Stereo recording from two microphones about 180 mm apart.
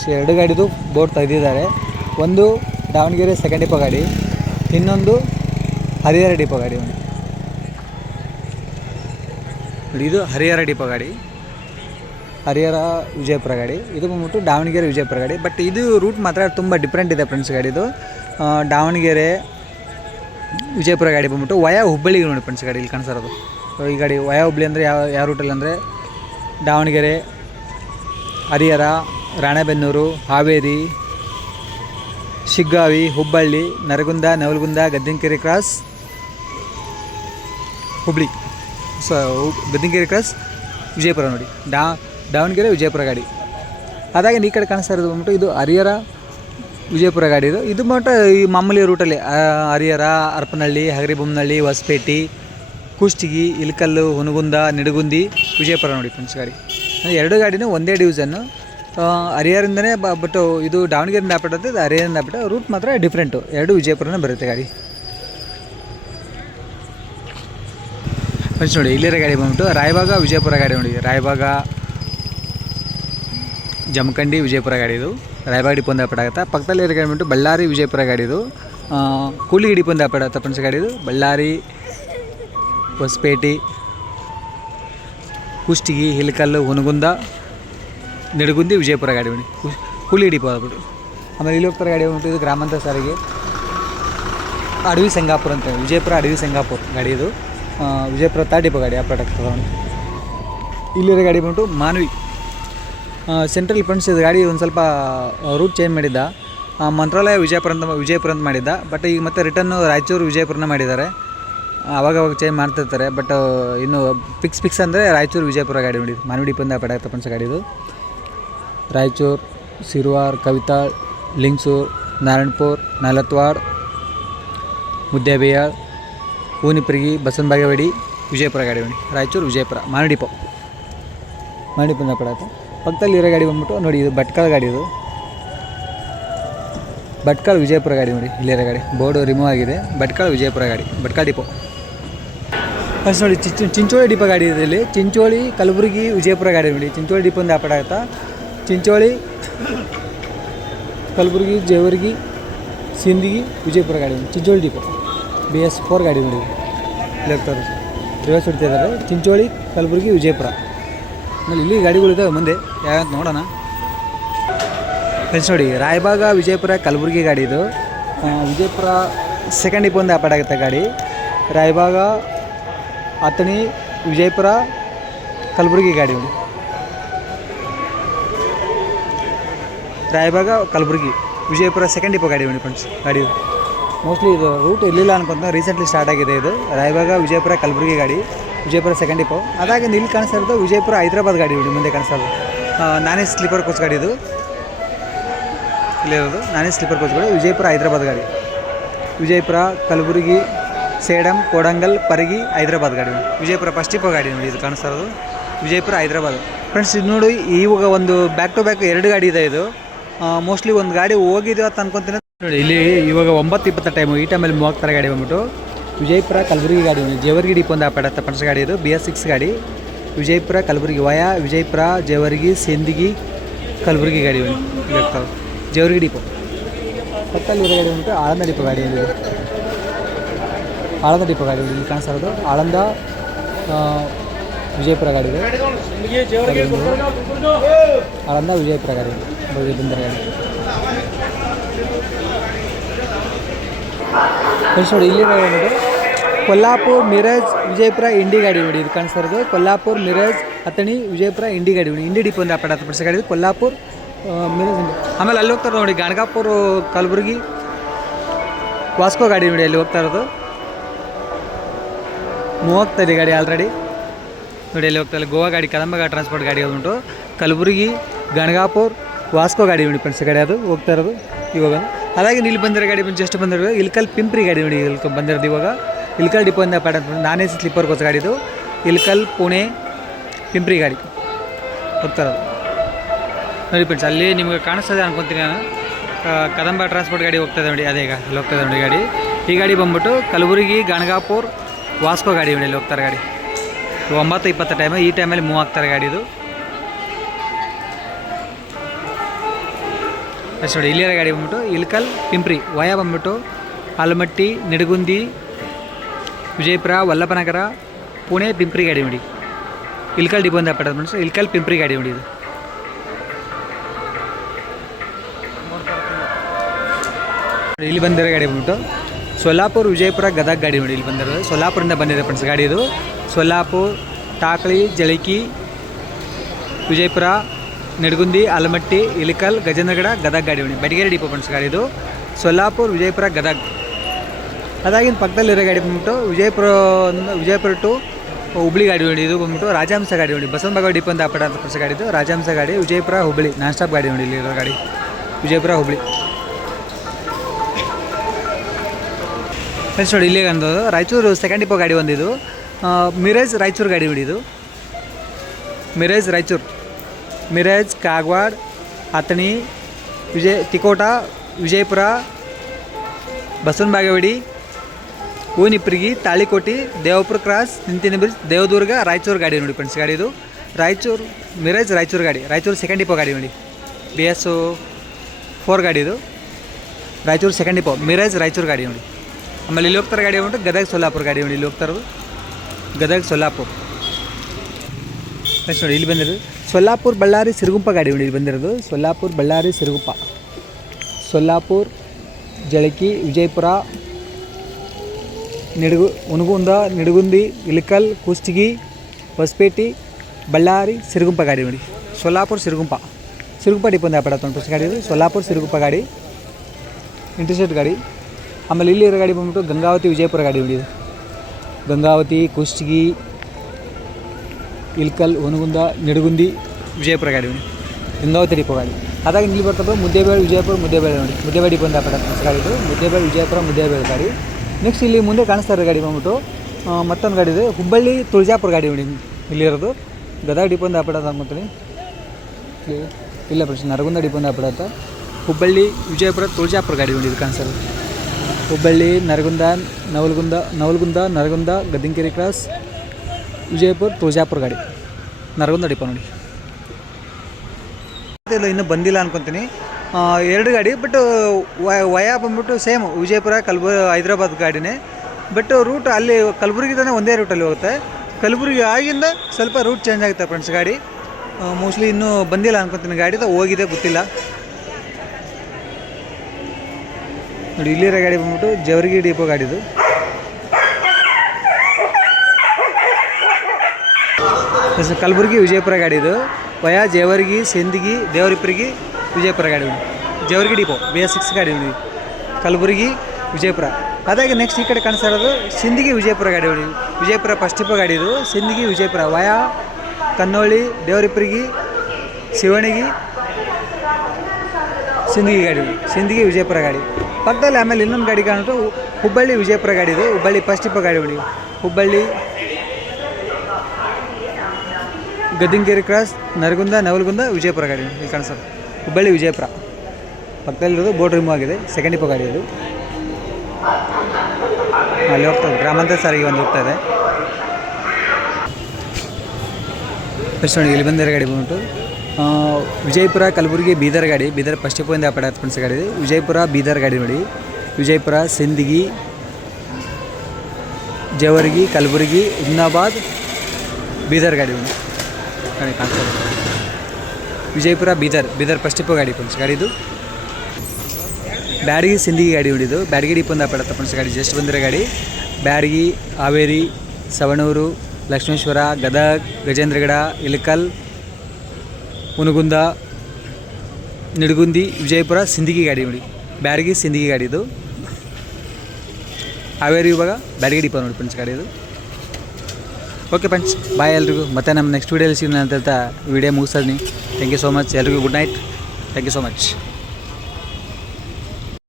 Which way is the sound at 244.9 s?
30° right (ahead or behind).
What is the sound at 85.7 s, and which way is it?
Speech, 15° right (ahead or behind).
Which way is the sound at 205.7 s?
5° right (ahead or behind).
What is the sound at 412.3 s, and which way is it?
Speech, 85° right.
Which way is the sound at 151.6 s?
25° right (ahead or behind).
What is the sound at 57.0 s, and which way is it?
Speech, 20° right (ahead or behind).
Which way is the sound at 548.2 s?
10° right (ahead or behind).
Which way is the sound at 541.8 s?
10° right (ahead or behind).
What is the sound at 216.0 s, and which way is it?
Speech, 35° right (ahead or behind).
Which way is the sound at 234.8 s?
30° right (ahead or behind).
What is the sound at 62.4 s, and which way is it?
Speech, 30° right (ahead or behind).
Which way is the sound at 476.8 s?
20° right (ahead or behind).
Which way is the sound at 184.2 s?
30° right (ahead or behind).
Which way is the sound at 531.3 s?
15° right (ahead or behind).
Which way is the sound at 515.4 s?
15° right (ahead or behind).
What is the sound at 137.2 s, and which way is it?
Speech, 15° right (ahead or behind).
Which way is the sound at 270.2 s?
25° right (ahead or behind).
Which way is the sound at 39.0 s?
15° right (ahead or behind).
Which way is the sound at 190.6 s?
15° right (ahead or behind).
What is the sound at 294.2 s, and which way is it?
A man's voice, 10° right (ahead or behind).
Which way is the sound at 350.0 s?
10° right (ahead or behind).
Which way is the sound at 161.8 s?
30° right (ahead or behind).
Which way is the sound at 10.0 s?
15° right (ahead or behind).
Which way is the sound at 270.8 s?
35° right (ahead or behind).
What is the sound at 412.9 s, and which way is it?
Speech, 65° right (ahead or behind).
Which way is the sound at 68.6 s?
5° right (ahead or behind).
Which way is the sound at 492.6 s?
15° right (ahead or behind).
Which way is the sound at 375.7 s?
15° right (ahead or behind).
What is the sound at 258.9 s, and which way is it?
Speech, 20° right (ahead or behind).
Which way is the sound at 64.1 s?
Centre (ahead or behind).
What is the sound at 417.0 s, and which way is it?
Speech, 5° right (ahead or behind).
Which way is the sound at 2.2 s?
25° right (ahead or behind).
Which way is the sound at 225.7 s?
20° right (ahead or behind).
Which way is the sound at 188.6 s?
25° right (ahead or behind).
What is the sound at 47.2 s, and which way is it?
Speech, 15° right (ahead or behind).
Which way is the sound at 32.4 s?
20° right (ahead or behind).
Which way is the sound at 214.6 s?
15° right (ahead or behind).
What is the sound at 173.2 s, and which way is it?
Speech, 25° right (ahead or behind).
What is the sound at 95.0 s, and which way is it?
Speech, centre (ahead or behind).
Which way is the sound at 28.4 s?
20° right (ahead or behind).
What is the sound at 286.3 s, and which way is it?
A man's voice, 10° right (ahead or behind).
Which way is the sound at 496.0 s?
10° right (ahead or behind).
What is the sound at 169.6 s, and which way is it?
Speech, 15° right (ahead or behind).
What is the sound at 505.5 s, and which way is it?
Speech, 25° right (ahead or behind).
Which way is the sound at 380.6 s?
15° right (ahead or behind).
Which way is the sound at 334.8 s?
30° right (ahead or behind).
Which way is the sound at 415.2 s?
25° right (ahead or behind).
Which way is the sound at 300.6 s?
5° right (ahead or behind).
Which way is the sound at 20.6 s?
20° right (ahead or behind).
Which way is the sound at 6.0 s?
15° right (ahead or behind).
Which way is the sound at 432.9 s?
25° right (ahead or behind).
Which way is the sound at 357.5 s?
15° right (ahead or behind).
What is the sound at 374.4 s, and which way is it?
Speech, 10° right (ahead or behind).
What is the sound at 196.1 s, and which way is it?
Speech, 5° right (ahead or behind).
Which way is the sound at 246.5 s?
20° right (ahead or behind).